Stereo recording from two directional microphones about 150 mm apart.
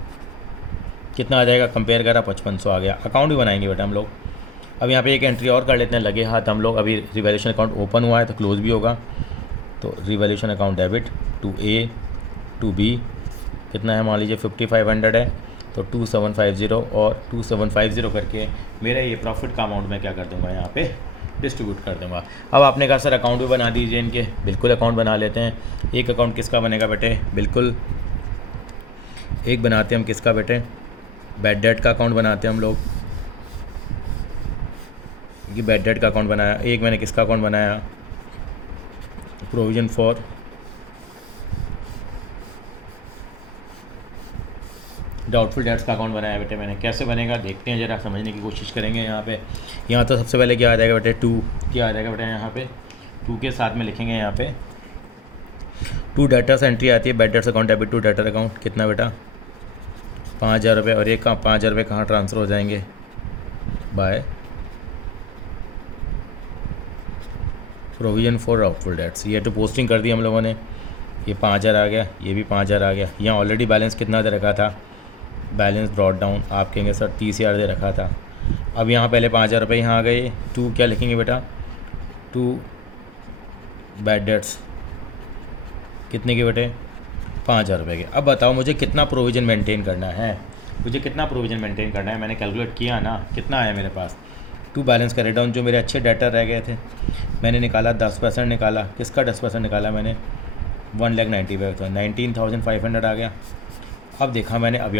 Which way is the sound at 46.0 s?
10° left (ahead or behind).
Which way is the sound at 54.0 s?
10° left (ahead or behind).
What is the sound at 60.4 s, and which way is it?
Speech, 80° left.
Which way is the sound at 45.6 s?
30° left (ahead or behind).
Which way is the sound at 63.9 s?
90° left.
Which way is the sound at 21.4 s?
25° left (ahead or behind).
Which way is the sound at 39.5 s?
75° left (ahead or behind).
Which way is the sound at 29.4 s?
90° left.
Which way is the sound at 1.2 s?
45° left (ahead or behind).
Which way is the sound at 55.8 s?
90° left.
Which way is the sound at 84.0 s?
60° left (ahead or behind).